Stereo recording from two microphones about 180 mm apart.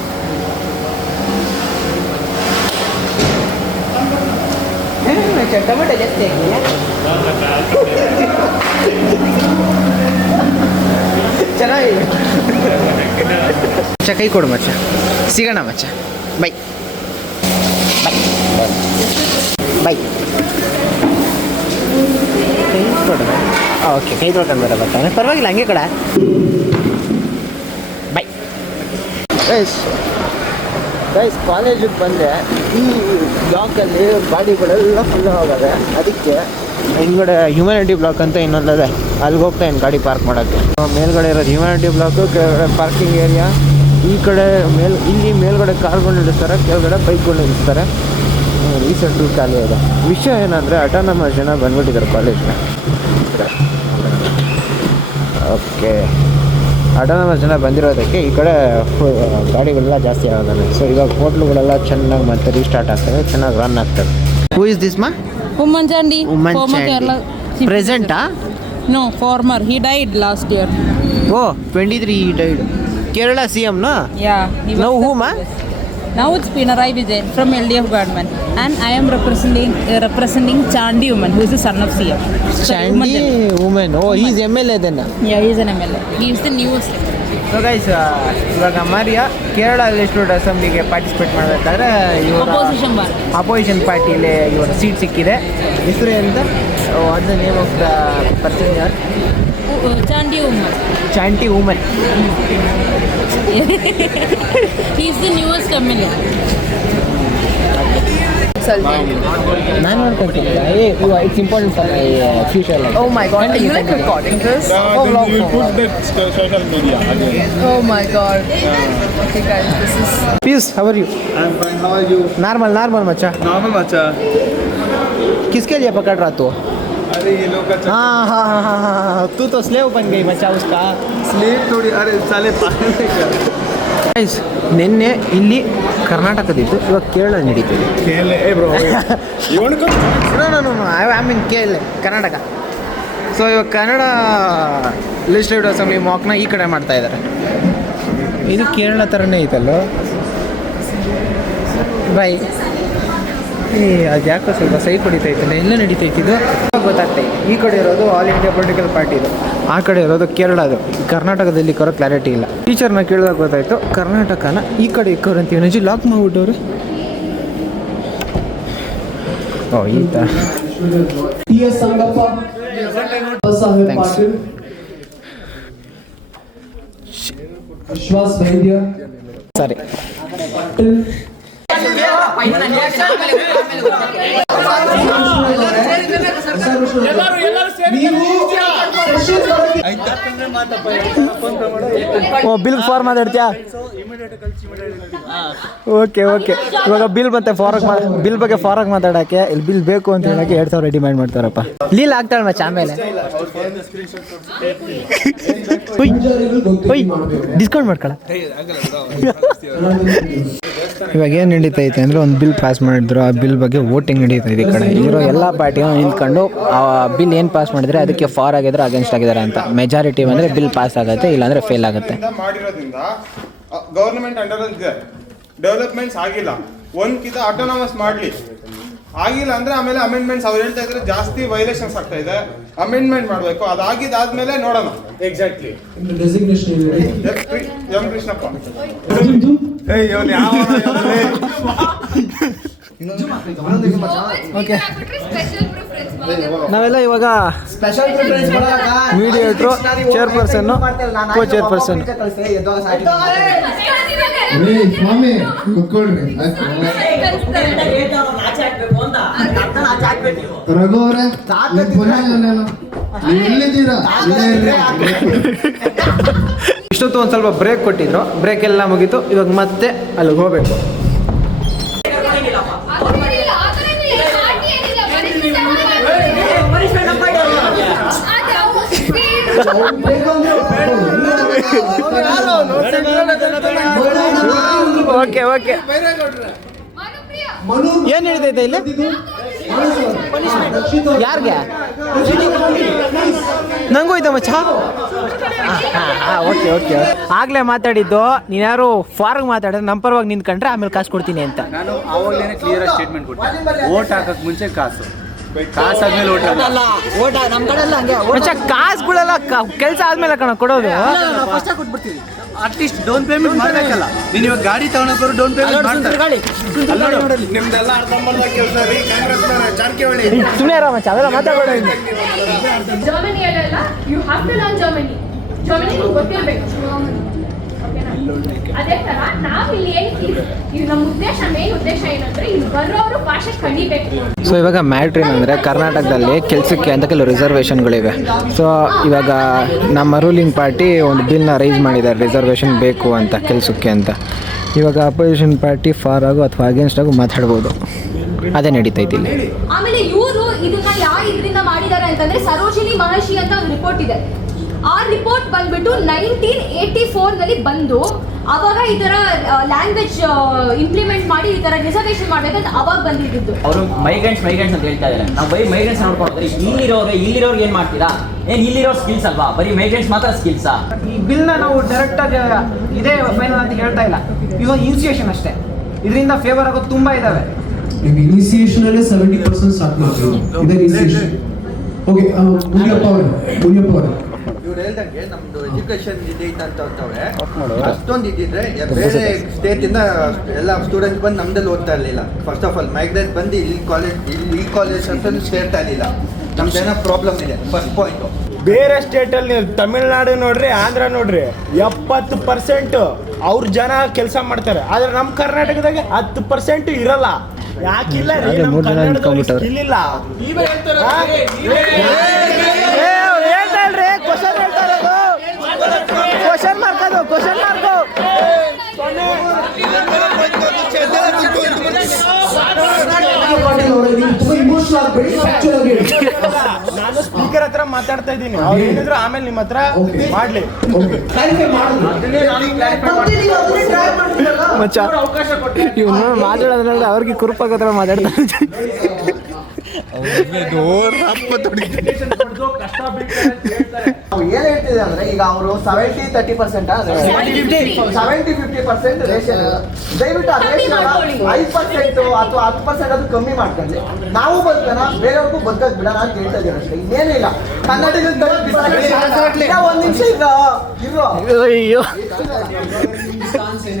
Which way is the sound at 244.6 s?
25° left (ahead or behind).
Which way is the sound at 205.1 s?
Centre (ahead or behind).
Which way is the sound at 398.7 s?
5° right (ahead or behind).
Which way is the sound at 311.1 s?
25° right (ahead or behind).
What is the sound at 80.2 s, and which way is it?
A woman's voice, 10° left (ahead or behind).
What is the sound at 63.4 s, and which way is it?
Speech, centre (ahead or behind).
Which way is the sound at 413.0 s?
Centre (ahead or behind).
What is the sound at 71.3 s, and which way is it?
A woman's voice, 10° right (ahead or behind).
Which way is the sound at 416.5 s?
15° right (ahead or behind).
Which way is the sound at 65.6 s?
25° right (ahead or behind).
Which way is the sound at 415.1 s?
30° right (ahead or behind).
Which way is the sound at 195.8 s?
15° left (ahead or behind).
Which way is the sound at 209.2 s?
10° left (ahead or behind).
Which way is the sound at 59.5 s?
35° right (ahead or behind).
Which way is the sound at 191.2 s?
20° left (ahead or behind).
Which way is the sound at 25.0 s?
10° left (ahead or behind).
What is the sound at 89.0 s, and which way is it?
Speech, 10° left (ahead or behind).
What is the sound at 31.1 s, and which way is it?
Speech, 25° right (ahead or behind).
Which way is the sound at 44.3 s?
5° right (ahead or behind).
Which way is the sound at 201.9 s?
10° right (ahead or behind).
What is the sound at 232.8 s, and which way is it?
A man's voice, centre (ahead or behind).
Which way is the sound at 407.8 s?
20° right (ahead or behind).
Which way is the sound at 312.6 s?
Centre (ahead or behind).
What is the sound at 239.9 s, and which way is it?
A man's voice, 10° right (ahead or behind).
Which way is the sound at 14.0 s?
5° left (ahead or behind).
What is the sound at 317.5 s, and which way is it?
Speech, 65° right (ahead or behind).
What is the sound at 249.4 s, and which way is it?
Speech, 10° left (ahead or behind).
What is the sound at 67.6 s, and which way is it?
Speech, centre (ahead or behind).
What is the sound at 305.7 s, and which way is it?
Speech, 5° right (ahead or behind).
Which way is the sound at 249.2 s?
30° left (ahead or behind).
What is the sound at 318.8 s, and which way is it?
Speech, 45° right (ahead or behind).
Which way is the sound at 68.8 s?
25° right (ahead or behind).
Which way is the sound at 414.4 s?
30° right (ahead or behind).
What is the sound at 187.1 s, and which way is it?
Speech, 45° right (ahead or behind).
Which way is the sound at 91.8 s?
15° left (ahead or behind).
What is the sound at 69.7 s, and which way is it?
Speech, 30° right (ahead or behind).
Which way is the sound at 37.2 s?
10° right (ahead or behind).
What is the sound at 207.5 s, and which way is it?
Speech, centre (ahead or behind).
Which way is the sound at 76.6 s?
Centre (ahead or behind).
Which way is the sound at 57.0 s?
5° right (ahead or behind).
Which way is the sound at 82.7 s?
30° right (ahead or behind).